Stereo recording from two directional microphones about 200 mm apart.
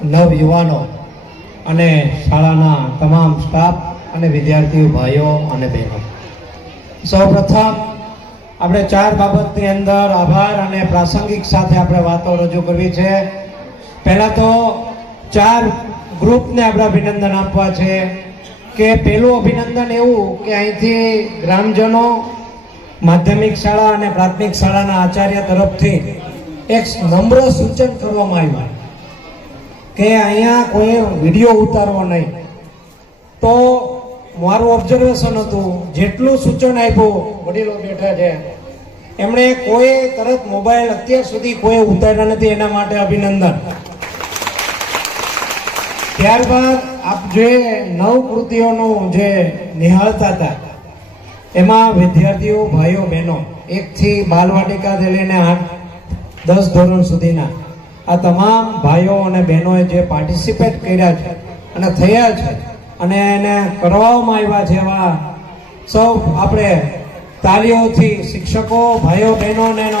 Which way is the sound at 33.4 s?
30° left (ahead or behind).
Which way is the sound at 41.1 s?
50° left (ahead or behind).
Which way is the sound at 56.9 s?
50° left (ahead or behind).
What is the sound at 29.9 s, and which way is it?
A man's voice, 50° left (ahead or behind).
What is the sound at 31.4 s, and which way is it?
A man's voice, 35° left (ahead or behind).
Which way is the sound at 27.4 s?
50° left (ahead or behind).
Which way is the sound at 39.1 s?
50° left (ahead or behind).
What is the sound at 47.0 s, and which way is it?
A man's voice, 45° left (ahead or behind).